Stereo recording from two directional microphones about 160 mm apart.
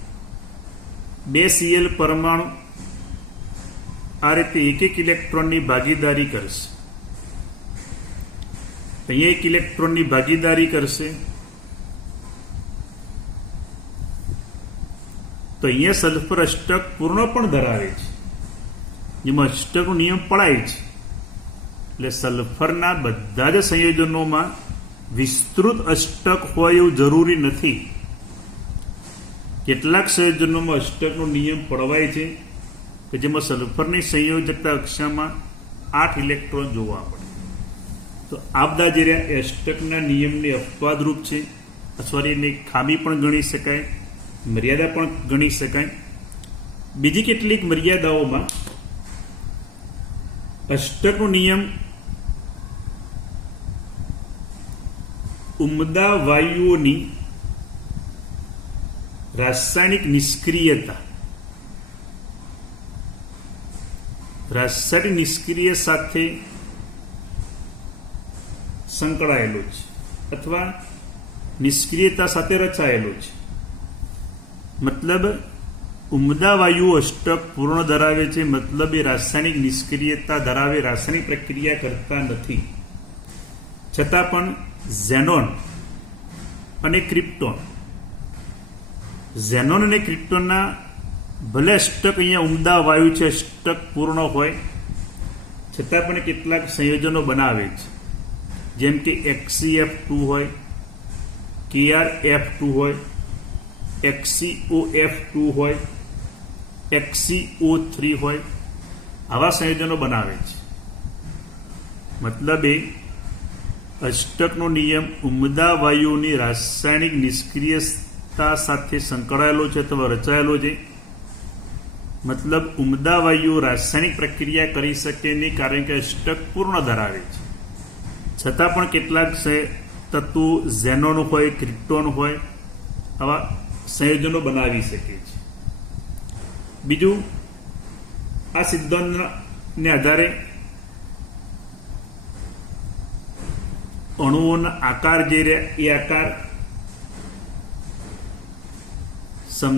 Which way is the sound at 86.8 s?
35° left (ahead or behind).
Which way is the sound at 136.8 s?
40° left (ahead or behind).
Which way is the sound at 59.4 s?
40° left (ahead or behind).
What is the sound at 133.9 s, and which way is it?
A man's voice, 25° left (ahead or behind).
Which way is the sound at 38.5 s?
30° left (ahead or behind).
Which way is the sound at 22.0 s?
20° left (ahead or behind).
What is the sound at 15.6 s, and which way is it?
A man's voice, 25° left (ahead or behind).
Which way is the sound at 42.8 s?
25° left (ahead or behind).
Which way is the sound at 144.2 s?
30° left (ahead or behind).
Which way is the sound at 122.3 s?
20° left (ahead or behind).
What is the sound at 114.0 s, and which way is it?
A man's voice, 25° left (ahead or behind).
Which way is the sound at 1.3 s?
30° left (ahead or behind).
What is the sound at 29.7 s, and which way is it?
A man's voice, 25° left (ahead or behind).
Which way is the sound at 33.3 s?
30° left (ahead or behind).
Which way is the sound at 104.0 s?
35° left (ahead or behind).